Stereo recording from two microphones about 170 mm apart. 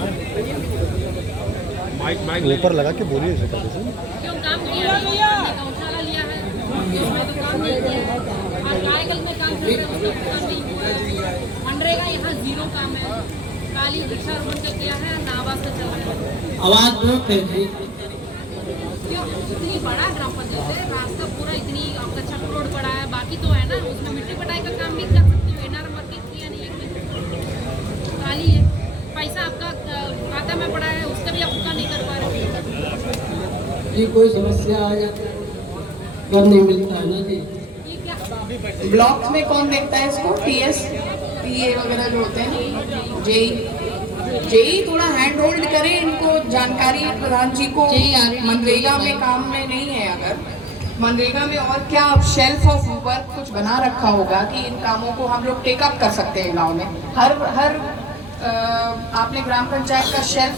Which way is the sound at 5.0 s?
25° right (ahead or behind).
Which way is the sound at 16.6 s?
85° right.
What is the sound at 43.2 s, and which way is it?
A woman's voice, 60° right (ahead or behind).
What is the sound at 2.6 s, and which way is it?
Speech, 50° right (ahead or behind).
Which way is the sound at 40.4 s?
60° right (ahead or behind).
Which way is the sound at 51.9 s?
90° right.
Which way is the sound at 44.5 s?
60° right (ahead or behind).